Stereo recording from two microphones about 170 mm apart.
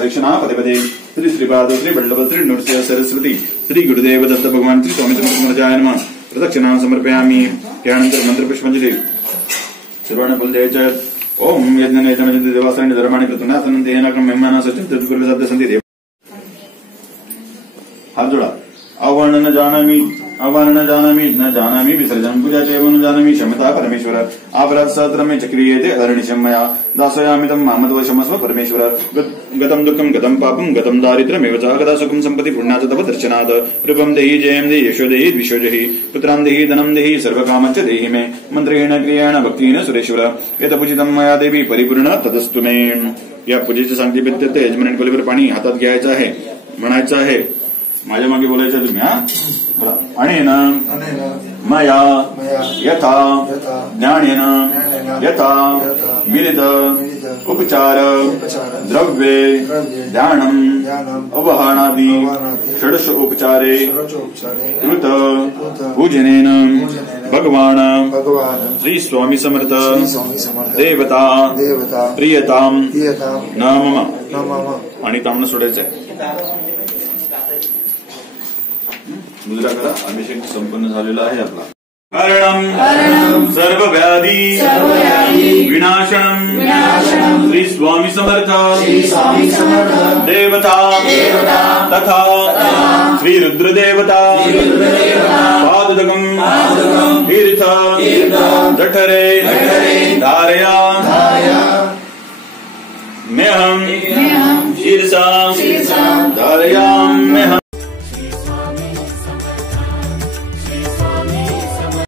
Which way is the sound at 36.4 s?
90° right.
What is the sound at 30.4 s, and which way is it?
A man's voice, 65° right (ahead or behind).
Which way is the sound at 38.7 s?
90° right.